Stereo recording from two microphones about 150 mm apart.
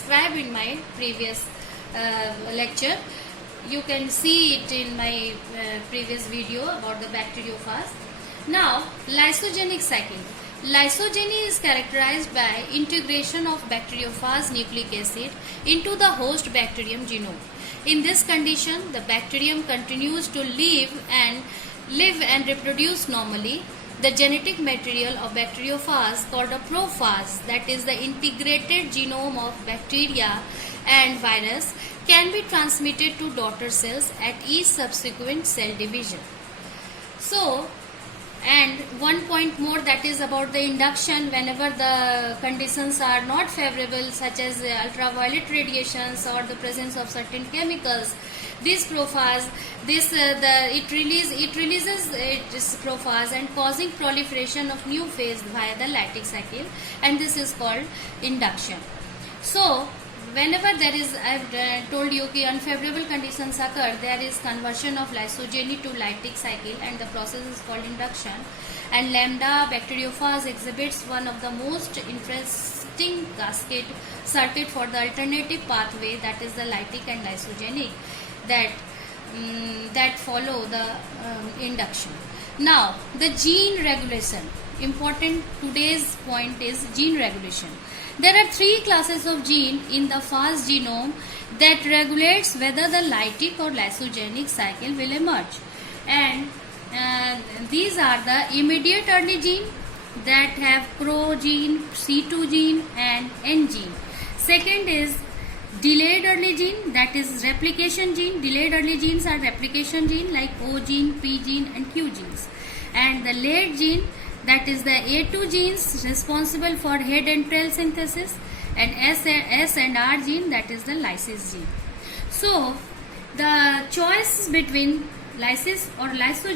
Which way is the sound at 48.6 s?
75° left (ahead or behind).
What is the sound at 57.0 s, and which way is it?
A woman's voice, 80° left.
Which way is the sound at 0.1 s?
55° left (ahead or behind).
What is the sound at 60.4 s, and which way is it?
A woman's voice, 70° left (ahead or behind).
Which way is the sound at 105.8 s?
90° left.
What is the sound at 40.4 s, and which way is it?
A woman's voice, 80° left.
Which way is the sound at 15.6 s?
65° left (ahead or behind).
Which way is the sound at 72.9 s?
75° left (ahead or behind).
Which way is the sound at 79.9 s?
70° left (ahead or behind).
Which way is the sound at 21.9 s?
60° left (ahead or behind).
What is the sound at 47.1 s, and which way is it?
A woman's voice, 90° left.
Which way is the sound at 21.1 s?
60° left (ahead or behind).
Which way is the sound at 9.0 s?
65° left (ahead or behind).